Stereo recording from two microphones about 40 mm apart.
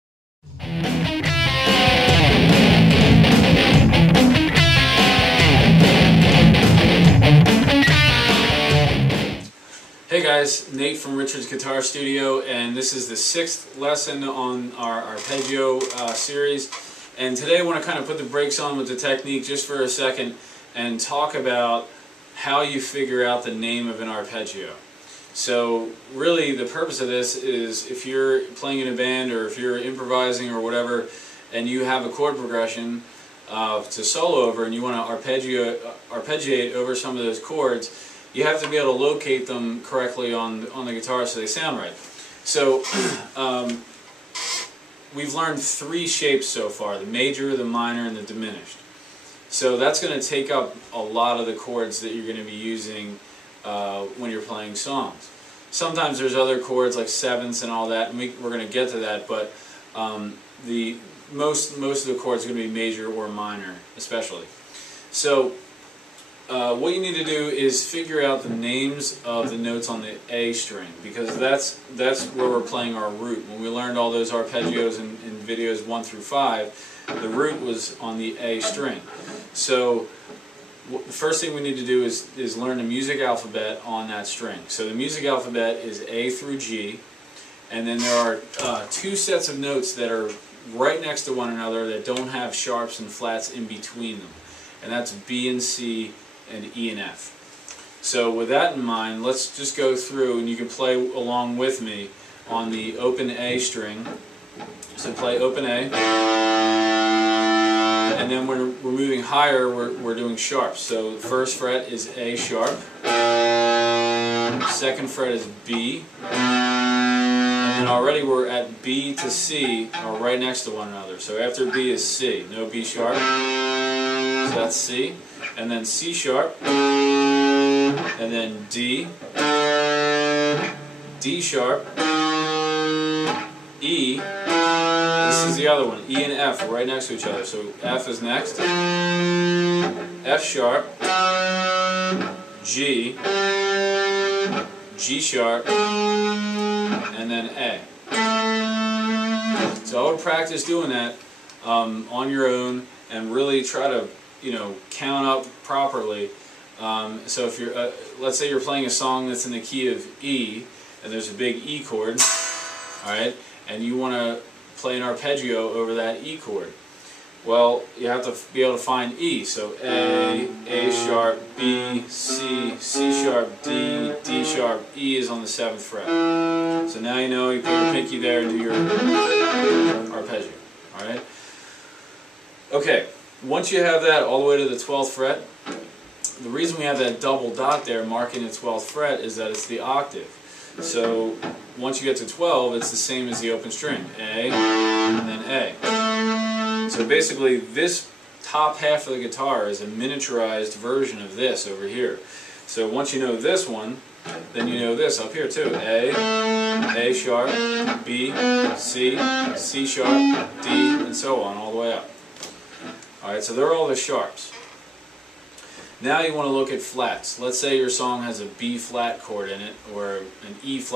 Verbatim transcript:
Hey guys, Nate from Richard's Guitar Studio, and this is the sixth lesson on our arpeggio uh, series. And today I want to kind of put the brakes on with the technique just for a second and talk about how you figure out the name of an arpeggio. So really the purpose of this is if you're playing in a band or if you're improvising or whatever and you have a chord progression uh, to solo over and you want to arpeggio, arpeggiate over some of those chords, you have to be able to locate them correctly on, on the guitar so they sound right. So um, we've learned three shapes so far, the major, the minor, and the diminished. So that's going to take up a lot of the chords that you're going to be using uh, when you're playing songs. Sometimes there's other chords like sevenths and all that, and we, we're going to get to that, but um, the most, most of the chords are going to be major or minor, especially. So Uh, what you need to do is figure out the names of the notes on the A string, because that's that's where we're playing our root. When we learned all those arpeggios in, in videos one through five, the root was on the A string. So the first thing we need to do is, is learn the music alphabet on that string. So the music alphabet is A through G, and then there are uh, two sets of notes that are right next to one another that don't have sharps and flats in between them, and that's B and C and E and F. So with that in mind, let's just go through, and you can play along with me on the open A string. So play open A, and then when we're moving higher, we're, we're doing sharps. So the first fret is A sharp, second fret is B, and then already we're at B to C are right next to one another. So after B is C, no B sharp, so that's C. And then C sharp, and then D, D sharp, E, this is the other one, E and F are right next to each other, so F is next, F sharp, G, G sharp, and then A. So I would practice doing that um, on your own and really try to you know, count up properly. Um, so if you're, uh, let's say you're playing a song that's in the key of E, and there's a big E chord, all right, and you want to play an arpeggio over that E chord. Well, you have to be able to find E. So A, A sharp, B, C, C sharp, D, D sharp, E is on the seventh fret. So now you know you put your pinky there and do your arpeggio, all right. Okay. Once you have that all the way to the twelfth fret, the reason we have that double dot there marking the twelfth fret is that it's the octave. So once you get to twelve, it's the same as the open string, A and then A. So basically this top half of the guitar is a miniaturized version of this over here. So once you know this one, then you know this up here too. A, A sharp, B, C, C sharp, D, and so on all the way up. Alright, so they're all the sharps. Now you want to look at flats. Let's say your song has a B flat chord in it, or an E flat.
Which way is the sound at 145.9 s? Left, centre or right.
Centre.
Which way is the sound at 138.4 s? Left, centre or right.
Centre.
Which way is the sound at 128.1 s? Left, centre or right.
Centre.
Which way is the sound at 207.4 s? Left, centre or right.
Centre.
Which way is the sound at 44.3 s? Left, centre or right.
Centre.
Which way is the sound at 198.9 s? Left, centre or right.
Centre.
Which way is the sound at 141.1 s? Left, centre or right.
Centre.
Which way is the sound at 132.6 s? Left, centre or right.
Left.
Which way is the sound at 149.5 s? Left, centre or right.
Centre.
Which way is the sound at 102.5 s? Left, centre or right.
Centre.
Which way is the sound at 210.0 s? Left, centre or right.
Centre.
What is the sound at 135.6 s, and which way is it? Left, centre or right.
A man's voice, centre.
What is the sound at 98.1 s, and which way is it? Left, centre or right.
Speech, centre.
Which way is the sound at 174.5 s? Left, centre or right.
Centre.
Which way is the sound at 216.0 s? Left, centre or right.
Centre.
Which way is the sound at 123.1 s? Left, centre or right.
Centre.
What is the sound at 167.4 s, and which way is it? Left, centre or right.
Speech, centre.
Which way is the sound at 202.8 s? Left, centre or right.
Centre.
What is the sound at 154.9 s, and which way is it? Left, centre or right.
Music, centre.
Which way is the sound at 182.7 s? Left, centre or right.
Centre.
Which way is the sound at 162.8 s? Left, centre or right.
Centre.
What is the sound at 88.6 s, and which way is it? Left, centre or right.
Speech, centre.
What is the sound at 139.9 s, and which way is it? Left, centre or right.
Speech, centre.